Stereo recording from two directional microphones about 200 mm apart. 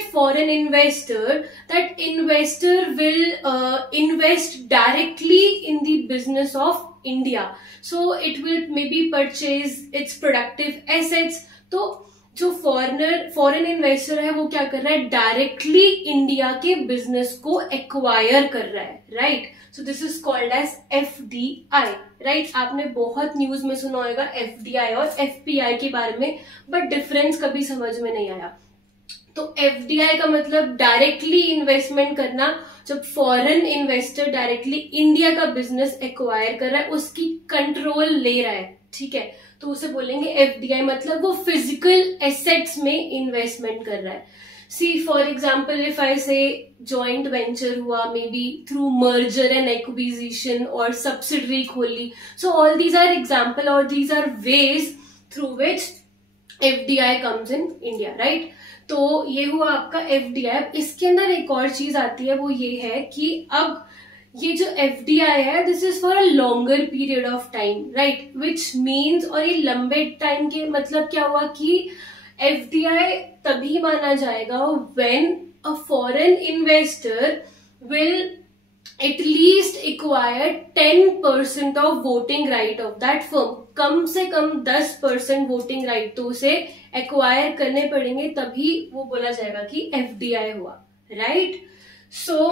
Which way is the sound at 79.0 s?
20° right (ahead or behind).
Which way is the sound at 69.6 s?
20° right (ahead or behind).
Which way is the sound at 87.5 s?
20° right (ahead or behind).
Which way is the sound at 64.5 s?
15° right (ahead or behind).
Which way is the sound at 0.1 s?
15° right (ahead or behind).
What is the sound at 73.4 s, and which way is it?
A woman's voice, 20° right (ahead or behind).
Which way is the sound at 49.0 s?
15° right (ahead or behind).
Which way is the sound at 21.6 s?
20° right (ahead or behind).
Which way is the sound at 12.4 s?
15° right (ahead or behind).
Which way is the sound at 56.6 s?
20° right (ahead or behind).